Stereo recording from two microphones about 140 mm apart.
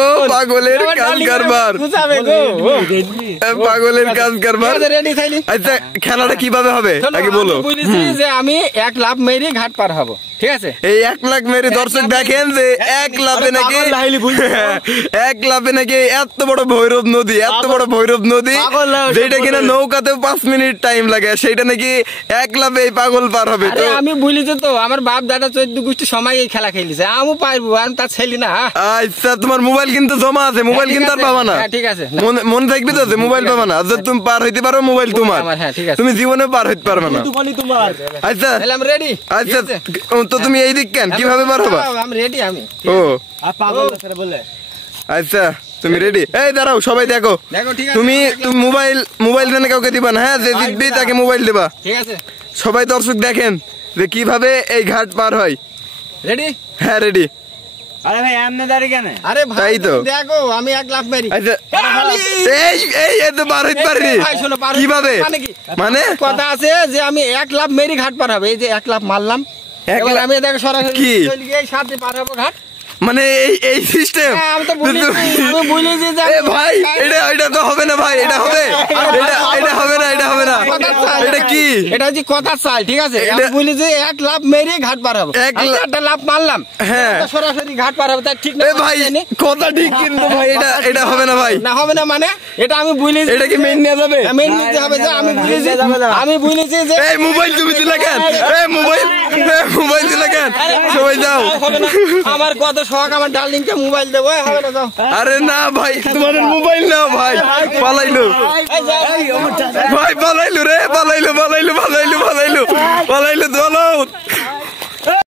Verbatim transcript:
পাগলের কাজ কারবার, পাগলের কাজ কারবার। আচ্ছা খেলাটা কিভাবে হবে আগে বলো। বুঝেছি যে আমি এক লাফ মেরে ঘাট পার হবো, ঠিক আছে? এই এক লাখ মেরে দর্শক দেখেন যে এক লাফে নাকি এক লাফে নাকি এত বড় ভৈরব নদী, এত বড় ভৈরব নদী যেটা কিনা নৌকাতেও পাঁচ মিনিট টাইম লাগে, সেটা নাকি এক লাফে এই পাগল পার হবে। তো আমি বলিছি তো আমার বাপ দাদা চোদ্দ গোষ্ঠী সময় এই খেলা খেলিছে, আমি পারবো, আমি তার ছেলে না। আচ্ছা তোমার মোবাইল কিন্তু জমা আছে, মোবাইল কিন্তু আর পাবা না, ঠিক আছে? মনে থাকবে তো মোবাইল পাবা না, যদি তুমি পার হইতে পারো মোবাইল তোমার, তুমি জীবনে পার হইতে পারবে না। আচ্ছা রেডি? আচ্ছা তো তুমি এই দিক কেন কিভাবে পার হবা? আমি রেডি। আমি ও বলে আচ্ছা তুমি রেডি? এই দাঁড়াও সবাই দেখো, তুমি তুমি মোবাইল মোবাইল দেনে কাউকে দিবা না, হ্যাঁ? যে জিতবে তাকে মোবাইল দিবা, ঠিক আছে? সবাই দর্শক দেখেন যে কিভাবে এই ঘাট পার হয়। রেডি? হ্যাঁ রেডি। আরে ভাই এমনে দাঁড়িয়ে কেন? আরে ভাই তো দেখো আমি এক লাফ মারি। আচ্ছা এই এই এত পার হইতে পারি কিভাবে? মানে কথা আছে যে আমি এক লাফ মেরি ঘাট পার হবে। এই যে এক লাফ মারলাম, এবার আমি দেখো সরাসরি চলে গিয়ে সাথে পার হবো ঘাট, মানে এই এই সিস্টেম। আমি তো বলি আমি বলি যে ভাই এটা এটা তো হবে না ভাই, এটা হবে এটা এটা হবে না, এটা হবে না। এটা কি? এটা হচ্ছে কথা চাই, ঠিক আছে? আমি বলি যে এক লাফ মেরে ঘাট পার হবো, একটা লাফ মারলাম, হ্যাঁ সরাসরি ঘাট পার হবো, তা ঠিক না ভাই? কথা ঠিক কিন্তু ভাই এটা এটা হবে না ভাই। না হবে না মানে এটা আমি বলি এটা কি মেইন নিয়ে যাবে? মেইন নিতে হবে যে আমি বলি যে আমি বলি যে এই মোবাইল তুমি দিলা কেন? এই মোবাইল মোবাইল দিলা কেন? সবাই যাও, আমার কত শখ আমার ডার্লিংকে মোবাইল দেবো, হবে না যাও। আরে না ভাই তোমাদের মোবাইল নাও ভাই, পালাইলো ভাই, পালাইলো রে, পালাইলো পালাইলো পালাইলো পালাইলো পালাইলো চলো।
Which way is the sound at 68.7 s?
5° right (ahead or behind).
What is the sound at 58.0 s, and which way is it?
A man's voice, 50° right (ahead or behind).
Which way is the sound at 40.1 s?
5° right (ahead or behind).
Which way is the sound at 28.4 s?
10° left (ahead or behind).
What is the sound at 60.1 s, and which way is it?
Speech, 25° left (ahead or behind).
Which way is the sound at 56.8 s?
5° right (ahead or behind).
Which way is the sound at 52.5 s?
5° right (ahead or behind).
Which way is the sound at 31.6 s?
10° left (ahead or behind).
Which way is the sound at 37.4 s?
45° right (ahead or behind).